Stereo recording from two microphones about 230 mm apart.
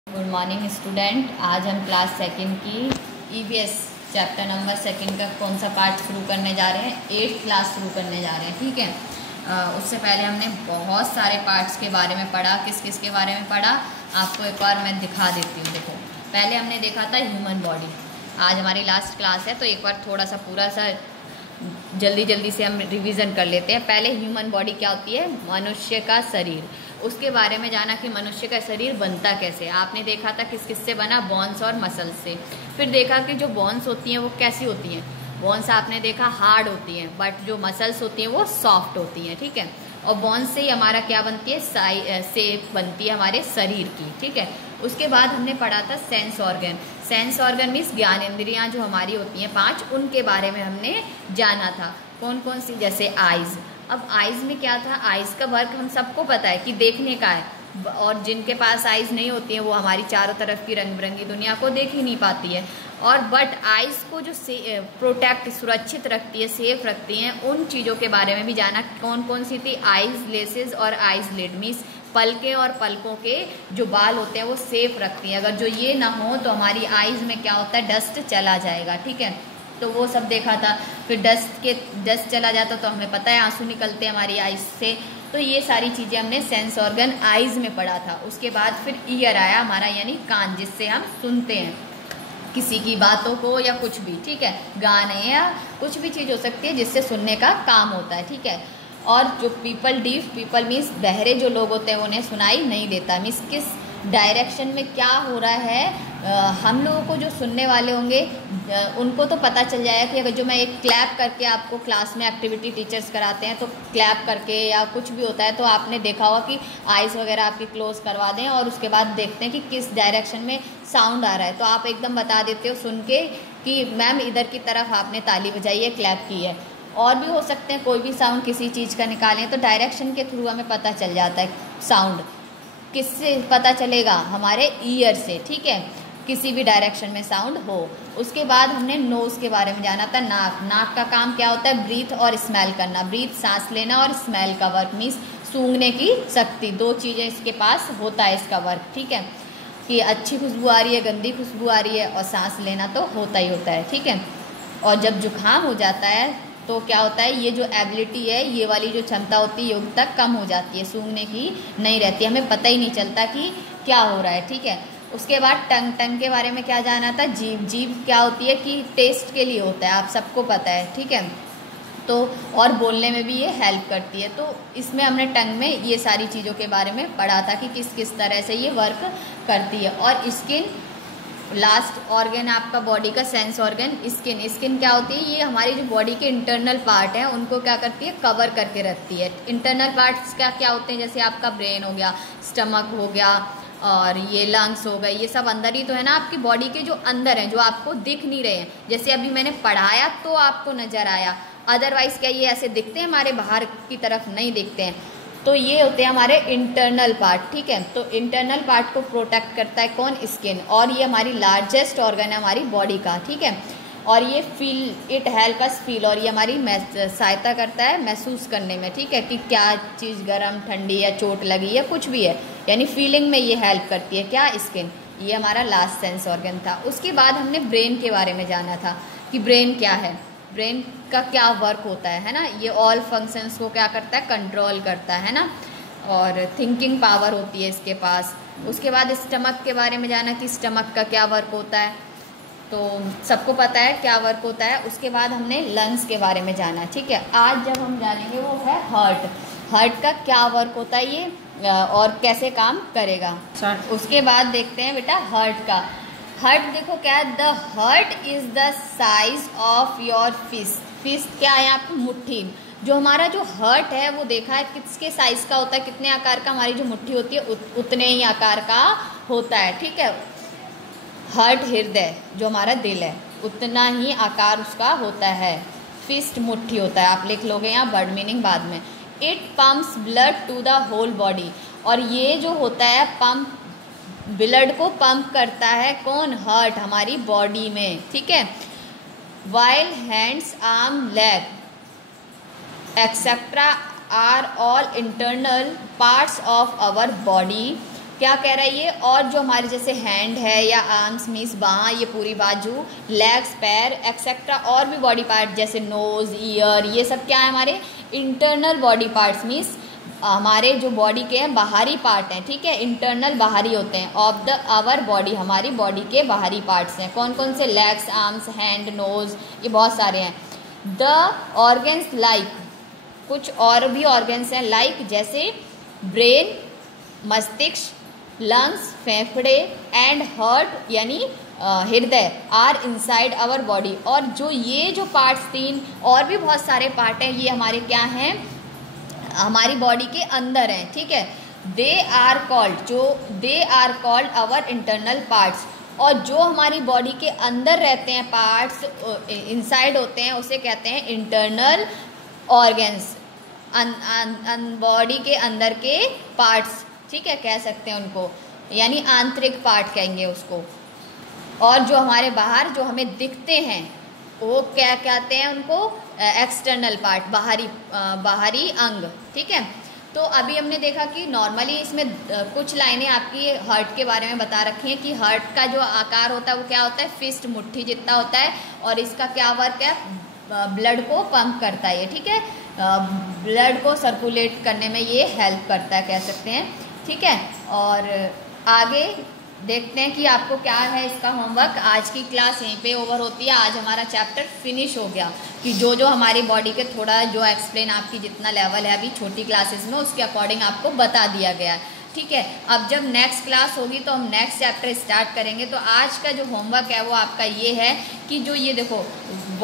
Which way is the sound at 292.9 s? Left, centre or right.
Left.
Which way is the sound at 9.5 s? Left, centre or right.
Left.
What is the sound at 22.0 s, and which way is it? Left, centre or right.
A woman's voice, left.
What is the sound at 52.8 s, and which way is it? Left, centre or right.
A woman's voice, left.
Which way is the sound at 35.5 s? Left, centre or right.
Left.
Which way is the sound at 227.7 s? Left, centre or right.
Left.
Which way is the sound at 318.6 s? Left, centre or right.
Left.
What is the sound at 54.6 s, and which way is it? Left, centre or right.
A woman's voice, left.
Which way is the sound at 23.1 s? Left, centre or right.
Left.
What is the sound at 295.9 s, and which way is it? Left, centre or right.
A woman's voice, left.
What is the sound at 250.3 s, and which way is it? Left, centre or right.
A woman's voice, left.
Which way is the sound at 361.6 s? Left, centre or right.
Left.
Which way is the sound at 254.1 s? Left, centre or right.
Left.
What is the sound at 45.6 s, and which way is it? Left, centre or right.
A woman's voice, left.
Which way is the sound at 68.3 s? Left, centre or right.
Left.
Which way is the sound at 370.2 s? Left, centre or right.
Left.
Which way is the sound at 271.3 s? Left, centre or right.
Left.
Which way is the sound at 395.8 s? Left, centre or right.
Left.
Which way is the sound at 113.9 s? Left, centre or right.
Left.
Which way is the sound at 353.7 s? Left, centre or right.
Left.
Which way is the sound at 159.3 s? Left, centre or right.
Left.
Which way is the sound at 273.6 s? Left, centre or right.
Left.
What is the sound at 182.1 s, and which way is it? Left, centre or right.
A woman's voice, left.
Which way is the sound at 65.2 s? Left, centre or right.
Left.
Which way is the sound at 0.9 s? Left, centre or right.
Left.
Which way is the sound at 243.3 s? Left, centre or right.
Left.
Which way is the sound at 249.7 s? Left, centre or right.
Left.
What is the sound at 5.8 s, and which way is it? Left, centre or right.
A woman's voice, left.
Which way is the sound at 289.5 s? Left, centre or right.
Left.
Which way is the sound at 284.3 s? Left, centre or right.
Left.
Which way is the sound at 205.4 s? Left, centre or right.
Left.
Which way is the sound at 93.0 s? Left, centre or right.
Left.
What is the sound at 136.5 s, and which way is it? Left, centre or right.
A woman's voice, left.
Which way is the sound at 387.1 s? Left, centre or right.
Left.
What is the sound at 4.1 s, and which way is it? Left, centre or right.
A woman's voice, left.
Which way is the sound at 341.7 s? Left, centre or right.
Left.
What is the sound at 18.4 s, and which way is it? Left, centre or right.
A woman's voice, left.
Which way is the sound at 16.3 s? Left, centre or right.
Left.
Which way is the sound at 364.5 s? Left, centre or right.
Left.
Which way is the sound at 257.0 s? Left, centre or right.
Left.